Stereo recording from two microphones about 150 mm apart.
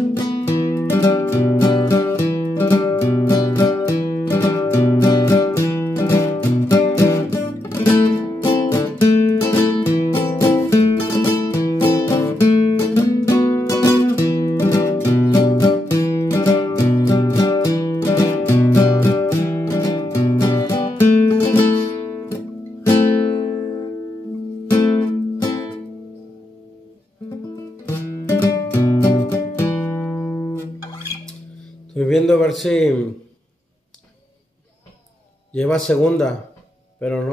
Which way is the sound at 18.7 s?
20° left (ahead or behind).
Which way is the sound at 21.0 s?
15° left (ahead or behind).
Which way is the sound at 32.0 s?
Centre (ahead or behind).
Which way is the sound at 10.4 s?
20° left (ahead or behind).